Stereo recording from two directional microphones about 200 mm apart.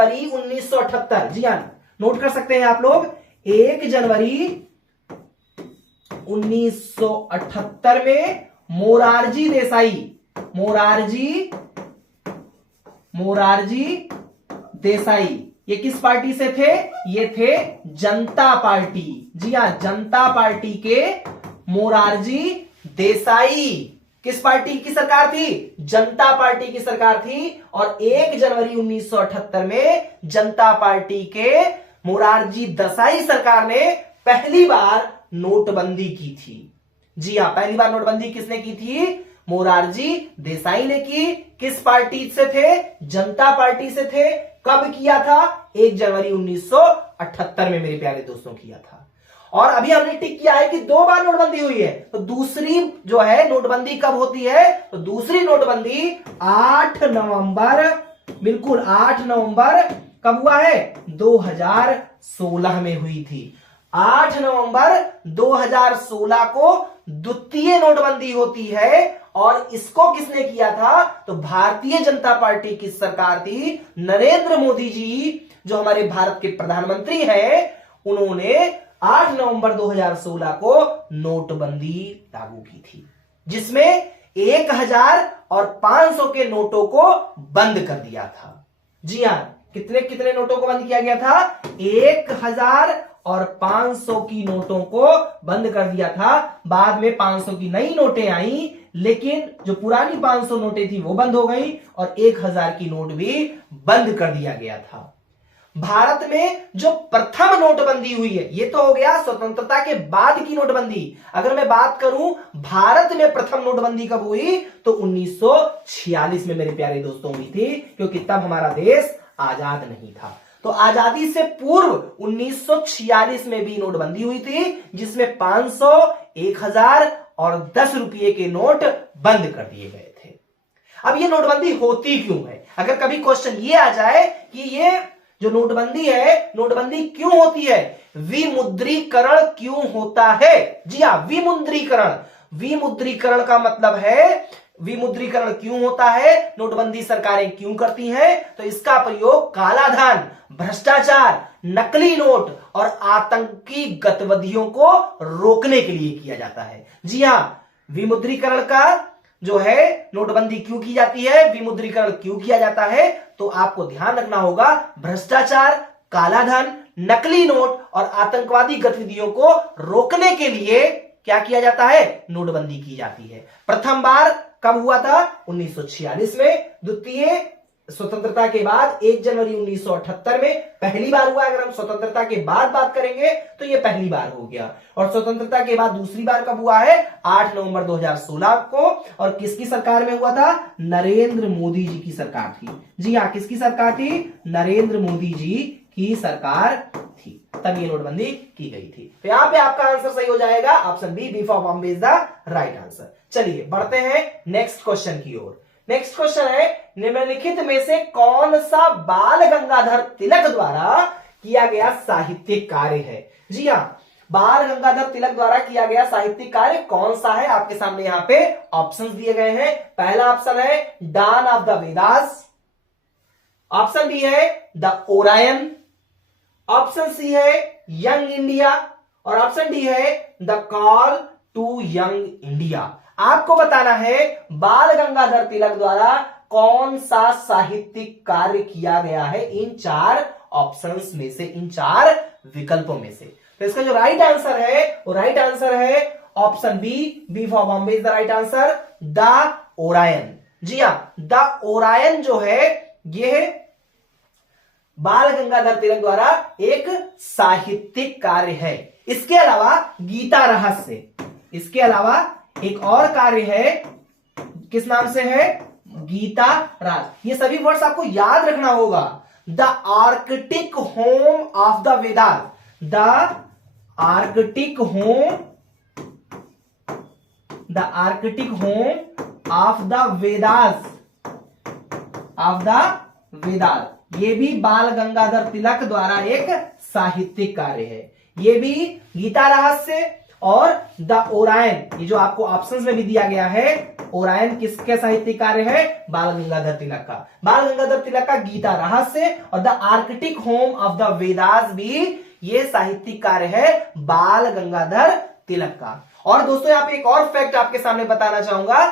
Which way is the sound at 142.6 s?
Centre (ahead or behind).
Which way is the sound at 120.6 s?
15° left (ahead or behind).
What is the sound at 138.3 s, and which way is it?
Speech, centre (ahead or behind).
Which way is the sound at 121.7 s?
5° left (ahead or behind).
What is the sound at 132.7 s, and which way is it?
Speech, 5° left (ahead or behind).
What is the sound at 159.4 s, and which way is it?
A man's voice, centre (ahead or behind).